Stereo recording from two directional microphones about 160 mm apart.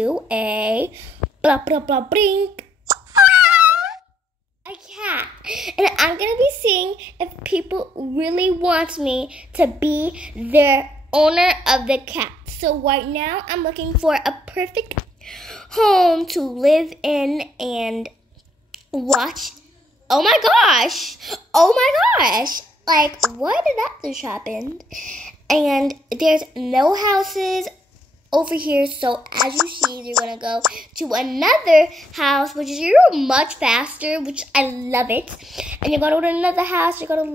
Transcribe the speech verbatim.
do a blah blah blah brink. A cat. And I'm gonna be seeing if people really want me to be their owner of the cat. So right now I'm looking for a perfect home to live in and watch. Oh my gosh. Oh my gosh. Like, why did that just happen? And there's no houses over here. So as you see, you're going to go to another house, which is much faster, which I love it. And you're going to go to another house. You're going to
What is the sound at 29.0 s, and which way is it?
A woman's voice, 30° right (ahead or behind).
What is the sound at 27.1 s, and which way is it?
A woman's voice, centre (ahead or behind).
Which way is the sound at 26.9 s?
25° right (ahead or behind).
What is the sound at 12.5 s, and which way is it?
A woman's voice, 75° right (ahead or behind).